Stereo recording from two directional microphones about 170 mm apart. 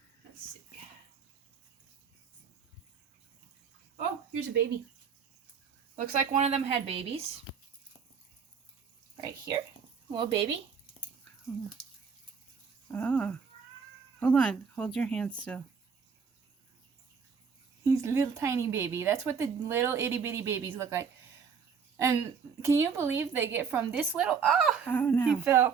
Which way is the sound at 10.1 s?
25° right (ahead or behind).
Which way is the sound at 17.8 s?
15° right (ahead or behind).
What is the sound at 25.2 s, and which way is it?
Speech, 10° right (ahead or behind).